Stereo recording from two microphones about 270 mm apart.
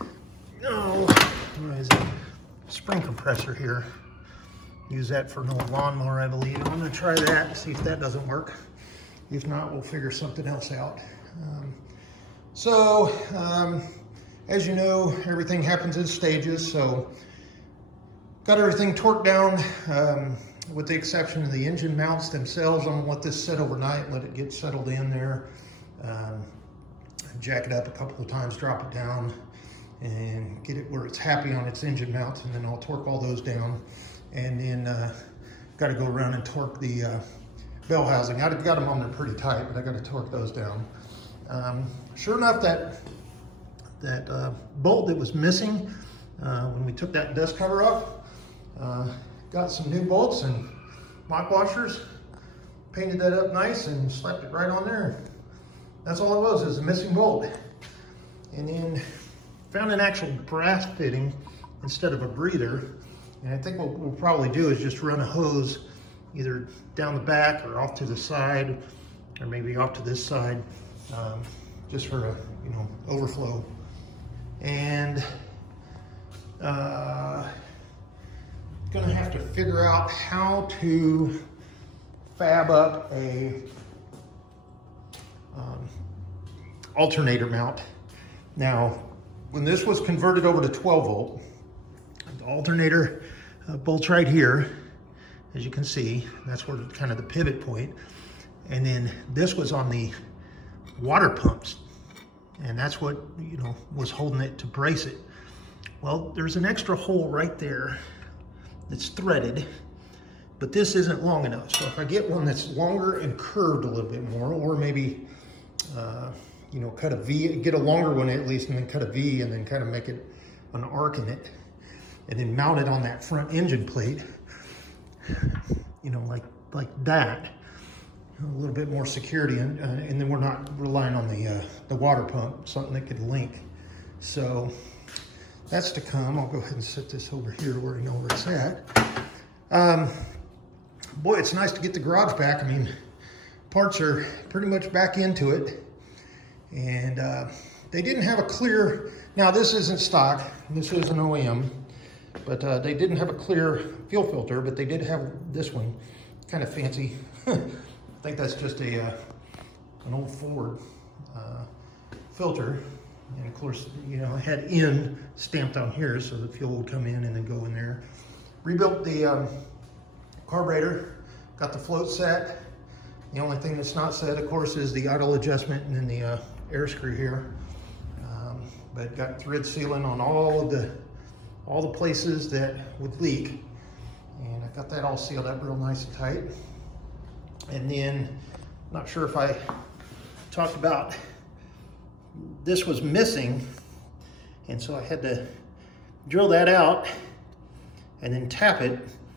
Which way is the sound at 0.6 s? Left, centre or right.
Centre.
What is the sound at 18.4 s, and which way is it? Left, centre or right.
Speech, centre.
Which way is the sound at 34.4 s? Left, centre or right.
Right.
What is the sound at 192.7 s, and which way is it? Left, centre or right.
A man's voice, centre.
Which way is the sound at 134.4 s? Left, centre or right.
Right.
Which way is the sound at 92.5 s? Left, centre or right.
Centre.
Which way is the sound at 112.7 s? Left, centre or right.
Right.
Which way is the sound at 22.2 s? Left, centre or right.
Centre.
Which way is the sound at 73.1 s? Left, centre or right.
Centre.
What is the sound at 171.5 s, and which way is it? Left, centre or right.
A man's voice, centre.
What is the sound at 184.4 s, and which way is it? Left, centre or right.
A man's voice, centre.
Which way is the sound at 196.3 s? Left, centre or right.
Centre.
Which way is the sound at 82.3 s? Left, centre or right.
Centre.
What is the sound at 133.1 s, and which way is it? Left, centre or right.
Speech, centre.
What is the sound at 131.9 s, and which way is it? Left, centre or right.
A man's voice, centre.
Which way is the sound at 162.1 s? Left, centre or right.
Centre.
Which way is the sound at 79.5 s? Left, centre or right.
Centre.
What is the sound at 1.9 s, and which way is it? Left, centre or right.
Speech, centre.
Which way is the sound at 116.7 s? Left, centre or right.
Right.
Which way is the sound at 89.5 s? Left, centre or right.
Centre.